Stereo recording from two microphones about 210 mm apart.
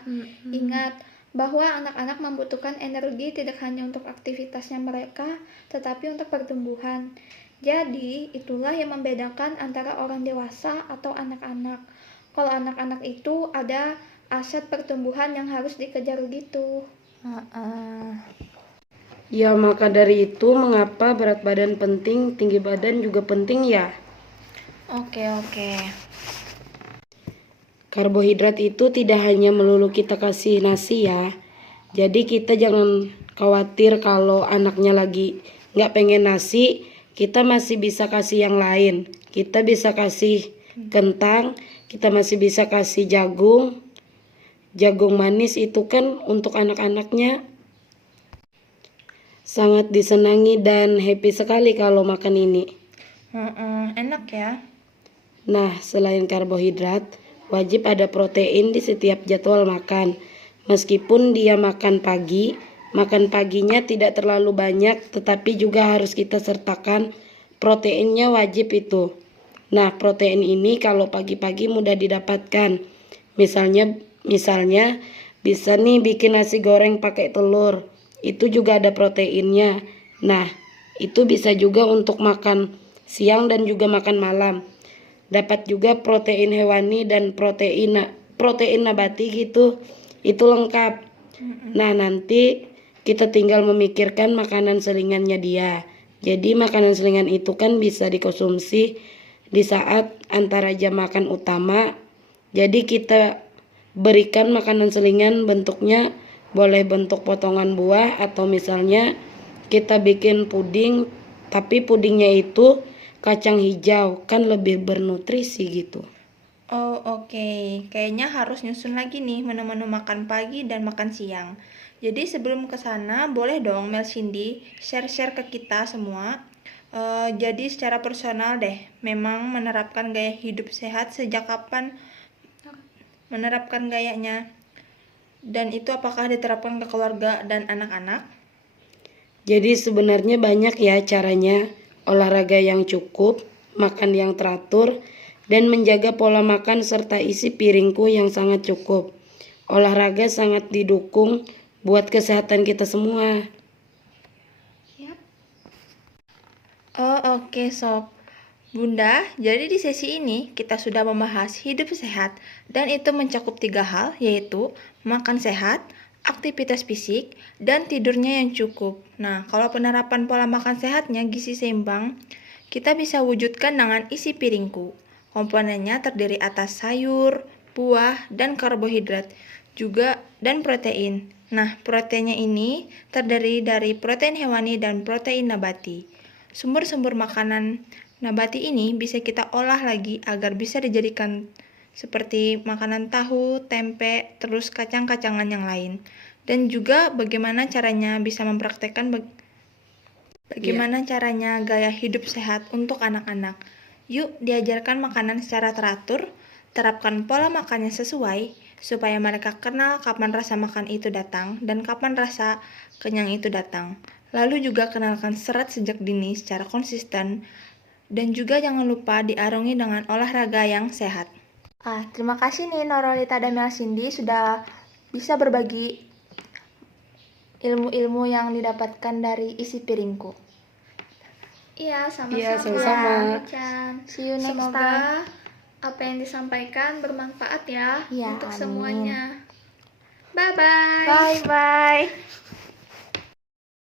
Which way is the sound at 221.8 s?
15° left (ahead or behind).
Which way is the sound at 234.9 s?
50° left (ahead or behind).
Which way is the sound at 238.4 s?
50° left (ahead or behind).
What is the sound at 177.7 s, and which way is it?
Speech, 40° left (ahead or behind).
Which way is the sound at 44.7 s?
30° left (ahead or behind).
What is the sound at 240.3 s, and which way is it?
A woman's voice, 50° left (ahead or behind).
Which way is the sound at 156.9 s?
40° left (ahead or behind).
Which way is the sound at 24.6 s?
25° right (ahead or behind).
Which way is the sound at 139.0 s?
30° left (ahead or behind).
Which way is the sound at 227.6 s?
20° left (ahead or behind).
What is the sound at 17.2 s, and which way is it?
Humming, centre (ahead or behind).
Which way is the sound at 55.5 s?
30° left (ahead or behind).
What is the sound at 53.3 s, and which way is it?
Speech, 35° right (ahead or behind).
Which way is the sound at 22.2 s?
25° left (ahead or behind).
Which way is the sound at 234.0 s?
15° left (ahead or behind).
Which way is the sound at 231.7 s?
50° left (ahead or behind).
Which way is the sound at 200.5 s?
40° left (ahead or behind).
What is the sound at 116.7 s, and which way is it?
A woman's voice, 30° right (ahead or behind).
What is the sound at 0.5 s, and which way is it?
A woman's voice, 45° left (ahead or behind).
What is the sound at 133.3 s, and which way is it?
Speech, 35° right (ahead or behind).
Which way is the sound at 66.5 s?
30° left (ahead or behind).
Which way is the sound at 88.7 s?
30° left (ahead or behind).